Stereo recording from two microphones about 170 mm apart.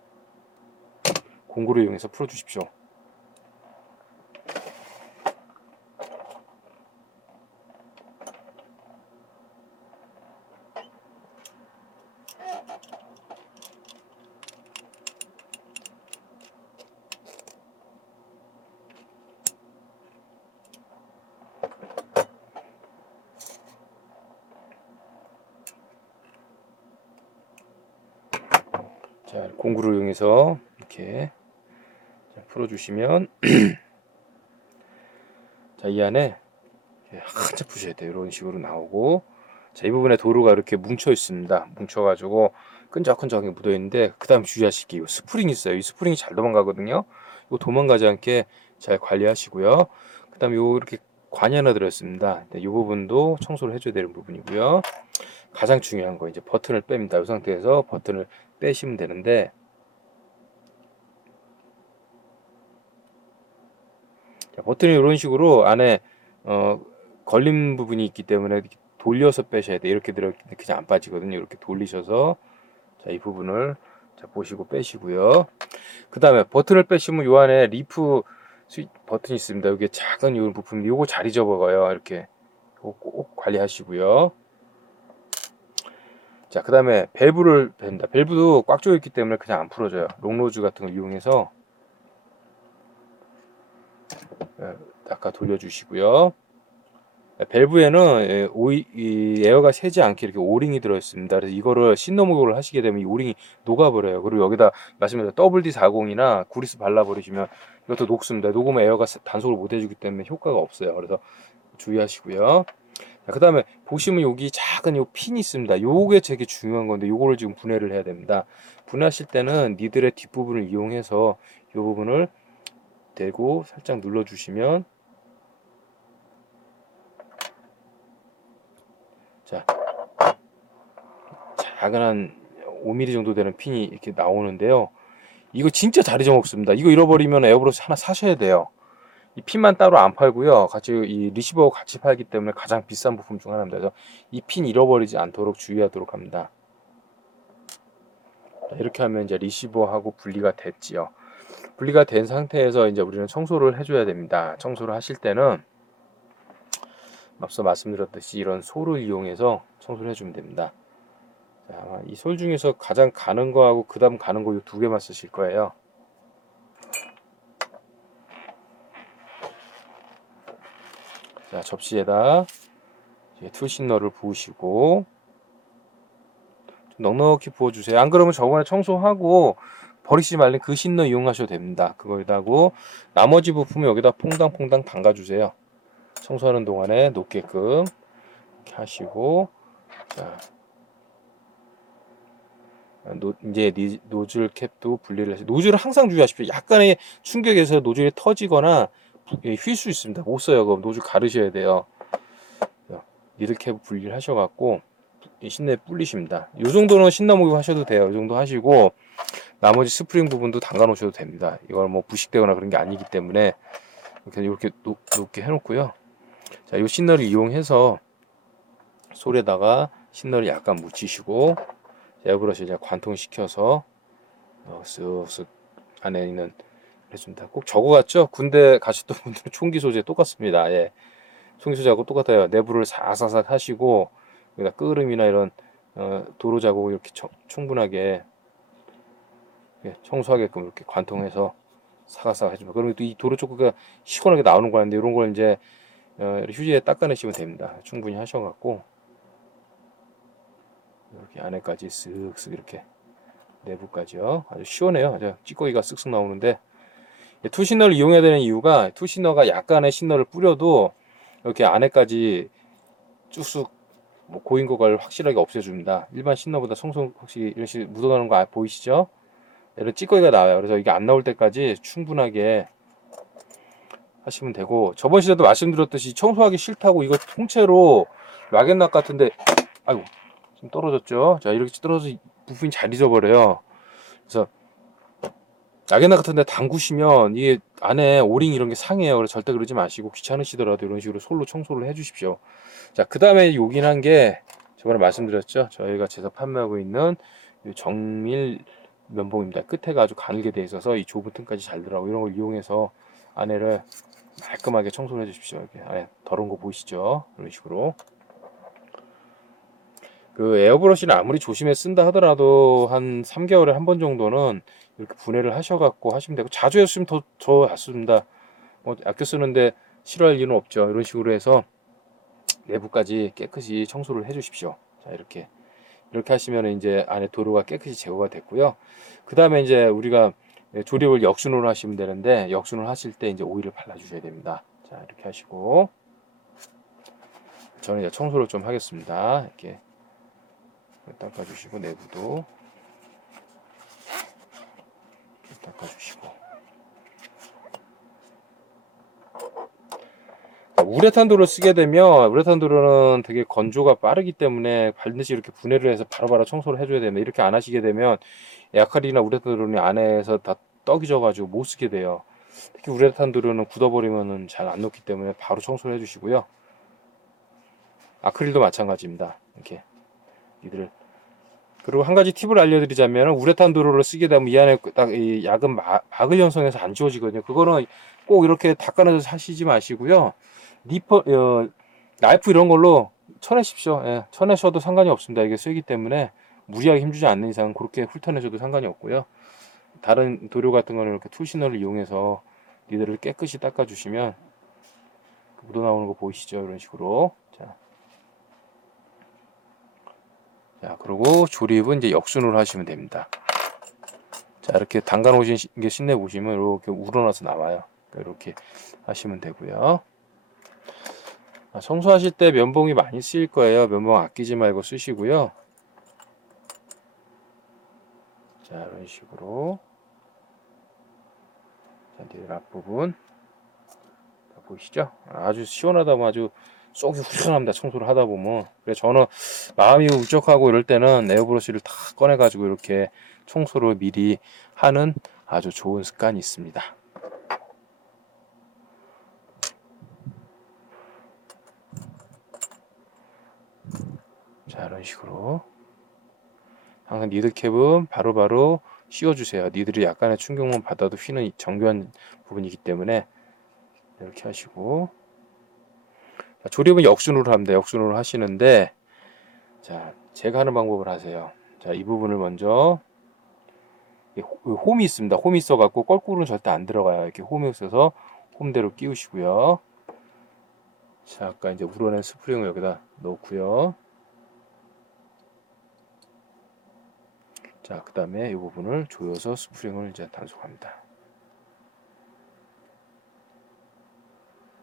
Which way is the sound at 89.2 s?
10° right (ahead or behind).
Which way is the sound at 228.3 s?
25° right (ahead or behind).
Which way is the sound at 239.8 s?
45° right (ahead or behind).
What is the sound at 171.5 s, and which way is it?
Speech, 35° right (ahead or behind).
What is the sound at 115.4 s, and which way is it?
Speech, 40° right (ahead or behind).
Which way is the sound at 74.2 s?
Centre (ahead or behind).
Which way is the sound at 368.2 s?
45° right (ahead or behind).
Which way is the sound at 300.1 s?
35° right (ahead or behind).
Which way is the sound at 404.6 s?
65° right (ahead or behind).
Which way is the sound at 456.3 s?
55° right (ahead or behind).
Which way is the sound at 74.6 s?
35° right (ahead or behind).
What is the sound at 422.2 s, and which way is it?
Insect, 35° right (ahead or behind).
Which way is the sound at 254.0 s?
45° right (ahead or behind).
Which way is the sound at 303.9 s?
25° right (ahead or behind).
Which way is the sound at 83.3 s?
25° right (ahead or behind).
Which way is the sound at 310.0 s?
50° right (ahead or behind).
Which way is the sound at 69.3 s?
45° right (ahead or behind).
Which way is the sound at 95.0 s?
30° right (ahead or behind).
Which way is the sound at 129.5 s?
50° right (ahead or behind).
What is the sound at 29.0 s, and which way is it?
Speech, 40° right (ahead or behind).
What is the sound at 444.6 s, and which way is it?
Speech, 75° right (ahead or behind).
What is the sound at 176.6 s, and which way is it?
Speech, 50° right (ahead or behind).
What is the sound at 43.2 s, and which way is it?
Speech, 40° right (ahead or behind).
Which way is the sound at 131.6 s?
45° right (ahead or behind).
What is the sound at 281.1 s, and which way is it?
Speech, 20° right (ahead or behind).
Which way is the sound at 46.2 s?
25° right (ahead or behind).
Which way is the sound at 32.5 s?
55° right (ahead or behind).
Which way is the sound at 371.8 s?
45° right (ahead or behind).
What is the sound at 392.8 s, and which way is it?
Speech, 50° right (ahead or behind).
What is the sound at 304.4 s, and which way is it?
Speech, 45° right (ahead or behind).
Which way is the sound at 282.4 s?
65° right (ahead or behind).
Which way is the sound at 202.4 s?
35° right (ahead or behind).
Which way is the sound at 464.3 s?
50° right (ahead or behind).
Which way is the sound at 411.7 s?
40° right (ahead or behind).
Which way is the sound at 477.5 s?
55° right (ahead or behind).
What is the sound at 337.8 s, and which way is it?
Speech, 50° right (ahead or behind).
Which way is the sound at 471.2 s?
60° right (ahead or behind).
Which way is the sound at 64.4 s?
55° right (ahead or behind).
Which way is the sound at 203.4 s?
40° right (ahead or behind).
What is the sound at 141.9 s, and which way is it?
Speech, 15° right (ahead or behind).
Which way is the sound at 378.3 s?
45° right (ahead or behind).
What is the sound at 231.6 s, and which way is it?
Speech, 45° right (ahead or behind).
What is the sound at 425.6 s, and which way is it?
Speech, 45° right (ahead or behind).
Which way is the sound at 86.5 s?
25° right (ahead or behind).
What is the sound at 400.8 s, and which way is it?
Speech, 60° right (ahead or behind).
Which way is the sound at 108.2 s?
25° right (ahead or behind).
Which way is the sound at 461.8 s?
45° right (ahead or behind).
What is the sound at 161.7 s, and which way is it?
Speech, 45° right (ahead or behind).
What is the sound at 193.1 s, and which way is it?
Speech, 45° right (ahead or behind).